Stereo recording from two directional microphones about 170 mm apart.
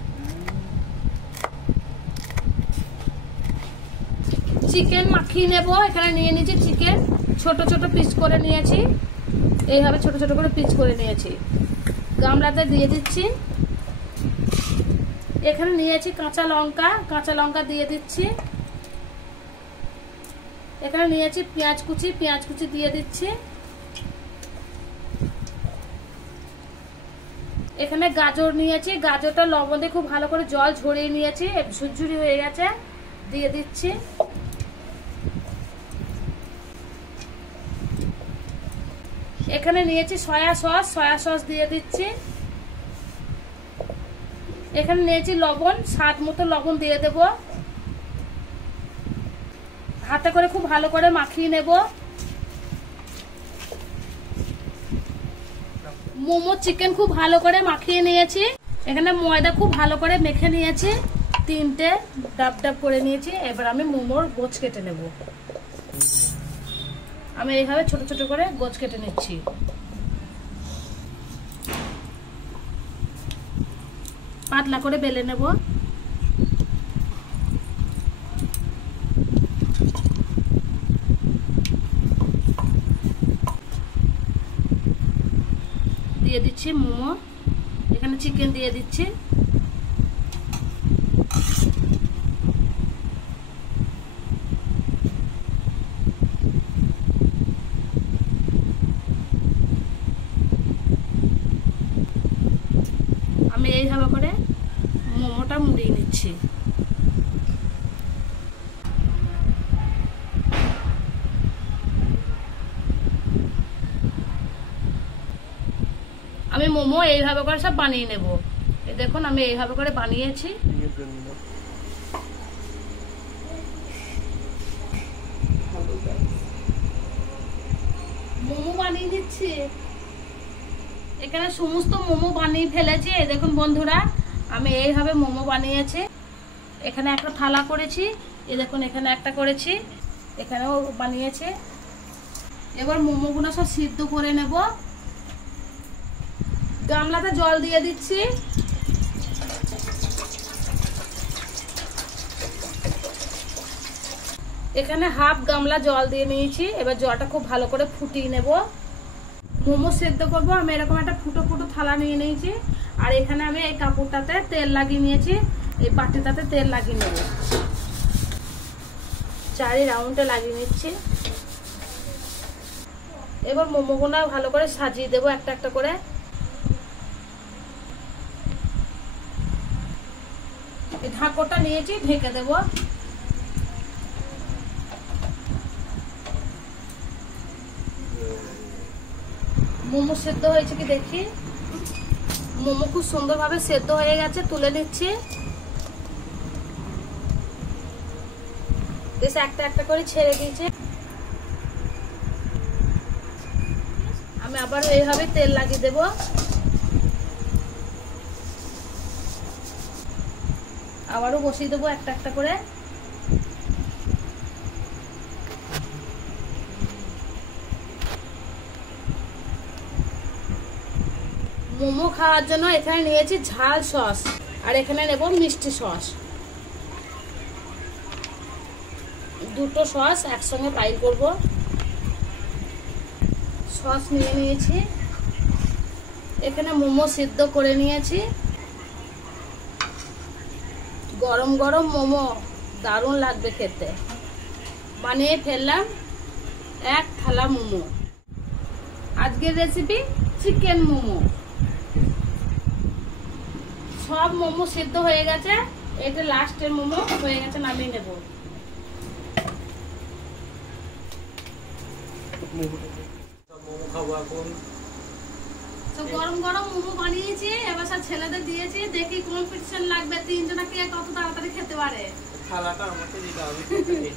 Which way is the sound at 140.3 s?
15° left (ahead or behind).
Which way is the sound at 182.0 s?
10° left (ahead or behind).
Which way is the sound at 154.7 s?
Centre (ahead or behind).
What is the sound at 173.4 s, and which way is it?
A woman's voice, 15° left (ahead or behind).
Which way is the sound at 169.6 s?
10° left (ahead or behind).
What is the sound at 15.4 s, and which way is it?
A woman's voice, 20° left (ahead or behind).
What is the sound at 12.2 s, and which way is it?
A woman's voice, 25° left (ahead or behind).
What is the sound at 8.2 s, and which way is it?
A woman's voice, 25° left (ahead or behind).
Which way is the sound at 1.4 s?
Centre (ahead or behind).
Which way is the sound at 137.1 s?
20° left (ahead or behind).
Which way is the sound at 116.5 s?
Centre (ahead or behind).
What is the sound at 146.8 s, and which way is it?
A woman's voice, 10° left (ahead or behind).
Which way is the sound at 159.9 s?
10° left (ahead or behind).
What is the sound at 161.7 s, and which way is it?
A woman's voice, 5° left (ahead or behind).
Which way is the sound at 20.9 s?
20° left (ahead or behind).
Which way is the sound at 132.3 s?
10° left (ahead or behind).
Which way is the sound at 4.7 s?
25° left (ahead or behind).